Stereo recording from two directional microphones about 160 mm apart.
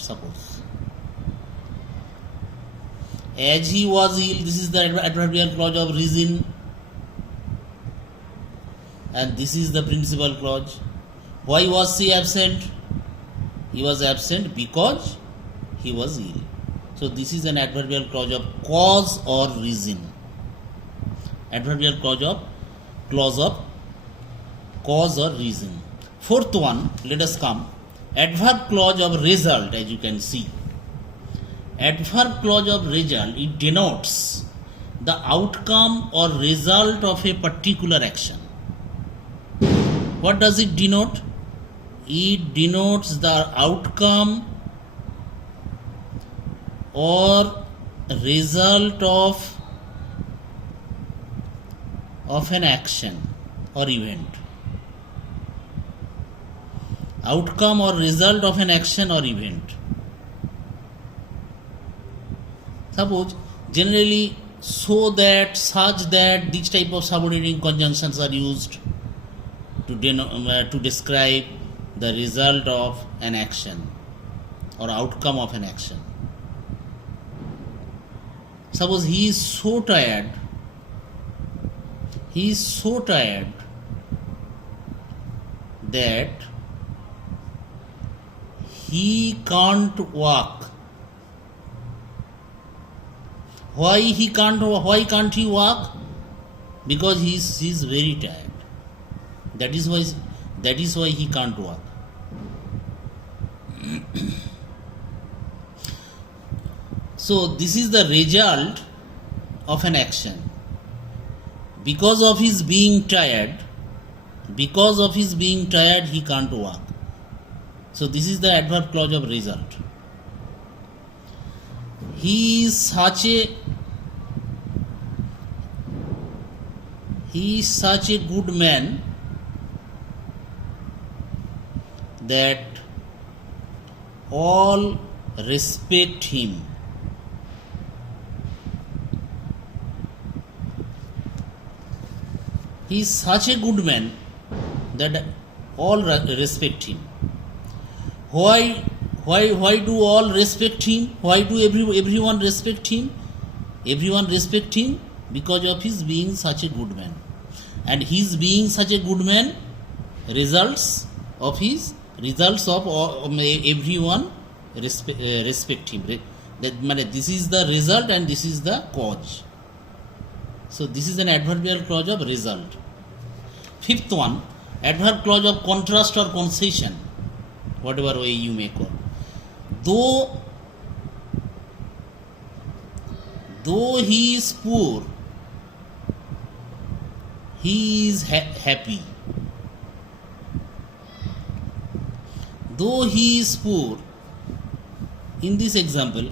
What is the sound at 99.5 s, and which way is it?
A man's voice, 50° right (ahead or behind).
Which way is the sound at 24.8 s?
45° right (ahead or behind).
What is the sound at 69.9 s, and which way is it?
Speech, 50° right (ahead or behind).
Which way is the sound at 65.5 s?
50° right (ahead or behind).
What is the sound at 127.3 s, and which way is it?
A man's voice, 50° right (ahead or behind).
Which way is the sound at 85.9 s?
50° right (ahead or behind).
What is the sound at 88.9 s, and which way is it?
A man's voice, 50° right (ahead or behind).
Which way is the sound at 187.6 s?
45° right (ahead or behind).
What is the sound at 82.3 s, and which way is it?
Speech, 50° right (ahead or behind).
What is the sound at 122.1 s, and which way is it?
A man's voice, 50° right (ahead or behind).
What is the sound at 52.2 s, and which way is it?
A man's voice, 55° right (ahead or behind).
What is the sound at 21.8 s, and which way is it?
A man's voice, 55° right (ahead or behind).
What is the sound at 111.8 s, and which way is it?
A man's voice, 50° right (ahead or behind).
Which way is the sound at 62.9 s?
55° right (ahead or behind).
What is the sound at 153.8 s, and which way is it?
A man's voice, 45° right (ahead or behind).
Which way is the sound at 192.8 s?
50° right (ahead or behind).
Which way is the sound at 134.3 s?
50° right (ahead or behind).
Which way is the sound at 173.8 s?
45° right (ahead or behind).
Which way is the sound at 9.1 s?
45° right (ahead or behind).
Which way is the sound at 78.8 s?
55° right (ahead or behind).